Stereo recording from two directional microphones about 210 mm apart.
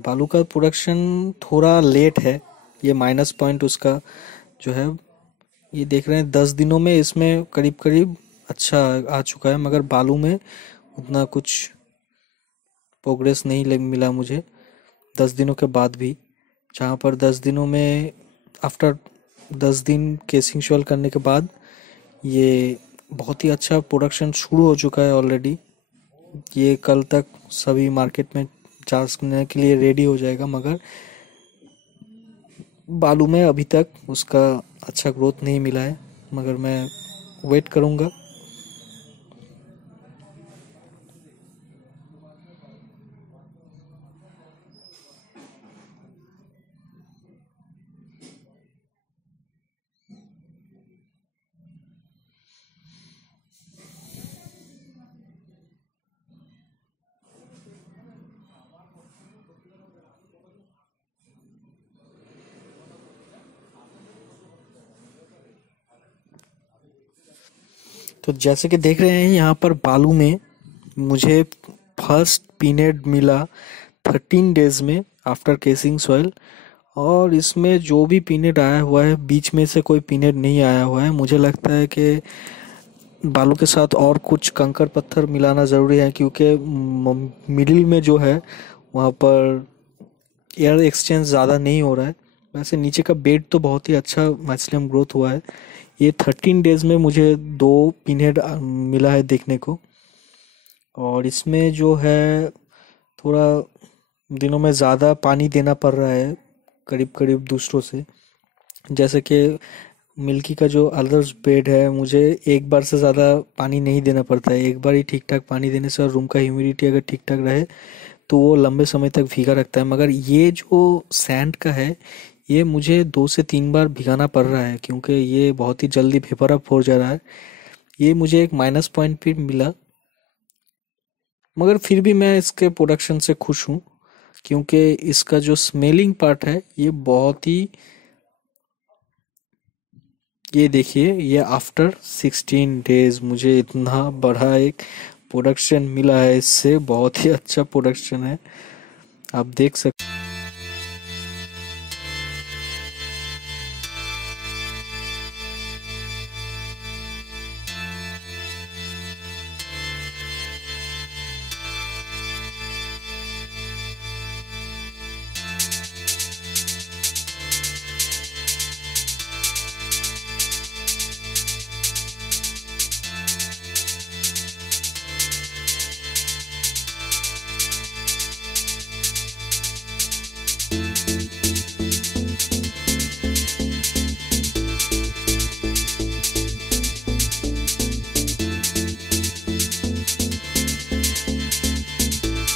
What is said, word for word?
बालू का प्रोडक्शन थोड़ा लेट है, ये माइनस पॉइंट उसका जो है ये देख रहे हैं दस दिनों में इसमें करीब करीब अच्छा आ चुका है, मगर बालू में उतना कुछ प्रोग्रेस नहीं मिला मुझे दस दिनों के बाद भी। जहाँ पर दस दिनों में आफ्टर दस दिन केसिंग शॉल करने के बाद ये बहुत ही अच्छा प्रोडक्शन शुरू हो चुका है ऑलरेडी। ये कल तक सभी मार्केट में जाने के लिए रेडी हो जाएगा, मगर बालू में अभी तक उसका अच्छा ग्रोथ नहीं मिला है, मगर मैं वेट करूँगा। तो जैसे कि देख रहे हैं यहाँ पर बालू में मुझे फर्स्ट पीनेट मिला थर्टीन डेज में आफ्टर केसिंग सॉइल, और इसमें जो भी पीनेट आया हुआ है बीच में से कोई पीनेट नहीं आया हुआ है। मुझे लगता है कि बालू के साथ और कुछ कंकर पत्थर मिलाना ज़रूरी है, क्योंकि मिडिल में जो है वहाँ पर एयर एक्सचेंज ज़्यादा नहीं हो रहा है। वैसे नीचे का बेड तो बहुत ही अच्छा माइसेलियम ग्रोथ हुआ है। ये थर्टीन डेज में मुझे दो पिनहेड मिला है देखने को, और इसमें जो है थोड़ा दिनों में ज़्यादा पानी देना पड़ रहा है करीब करीब दूसरों से। जैसे कि मिल्की का जो अदर्स बेड है मुझे एक बार से ज़्यादा पानी नहीं देना पड़ता है, एक बार ही ठीक ठाक पानी देने से और रूम का ह्यूमिडिटी अगर ठीक ठाक रहे तो वो लंबे समय तक भीगा रखता है। मगर ये जो सैंड का है ये मुझे दो से तीन बार भिगाना पड़ रहा है, क्योंकि ये बहुत ही जल्दी वेपर अप हो जा रहा है। ये मुझे एक माइनस पॉइंट भी मिला, मगर फिर भी मैं इसके प्रोडक्शन से खुश हूँ, क्योंकि इसका जो स्मेलिंग पार्ट है ये बहुत ही, ये देखिए ये आफ्टर सिक्सटीन डेज मुझे इतना बड़ा एक प्रोडक्शन मिला है। इससे बहुत ही अच्छा प्रोडक्शन है, आप देख सकते।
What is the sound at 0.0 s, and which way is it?
Speech, 40° left (ahead or behind).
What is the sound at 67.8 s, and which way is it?
Speech, 30° left (ahead or behind).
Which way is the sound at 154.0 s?
Centre (ahead or behind).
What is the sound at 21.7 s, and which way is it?
Speech, 40° left (ahead or behind).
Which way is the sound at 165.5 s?
Centre (ahead or behind).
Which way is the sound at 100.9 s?
35° left (ahead or behind).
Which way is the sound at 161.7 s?
Centre (ahead or behind).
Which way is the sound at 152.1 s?
Centre (ahead or behind).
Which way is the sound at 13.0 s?
40° left (ahead or behind).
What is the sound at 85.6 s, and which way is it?
Speech, 45° left (ahead or behind).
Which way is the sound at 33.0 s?
40° left (ahead or behind).